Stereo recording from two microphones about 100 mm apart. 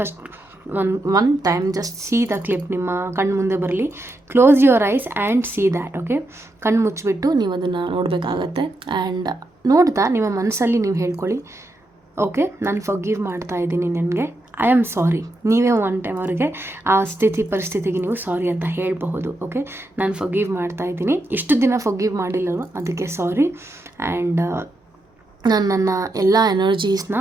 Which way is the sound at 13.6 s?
25° right (ahead or behind).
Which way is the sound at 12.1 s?
25° right (ahead or behind).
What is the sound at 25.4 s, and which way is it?
Speech, 40° right (ahead or behind).